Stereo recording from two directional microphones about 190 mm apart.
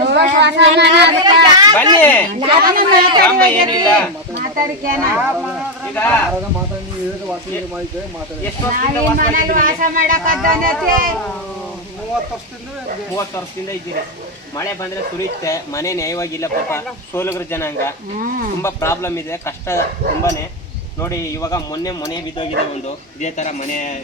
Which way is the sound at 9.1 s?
45° right (ahead or behind).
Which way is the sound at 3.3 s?
10° left (ahead or behind).